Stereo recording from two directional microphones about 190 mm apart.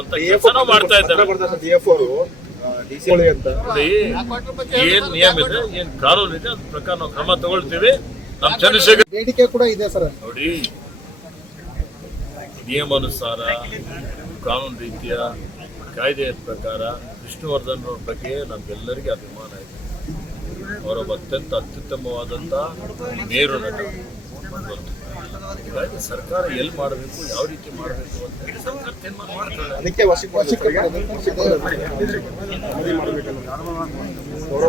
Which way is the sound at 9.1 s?
20° right (ahead or behind).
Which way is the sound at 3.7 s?
Centre (ahead or behind).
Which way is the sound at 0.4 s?
Centre (ahead or behind).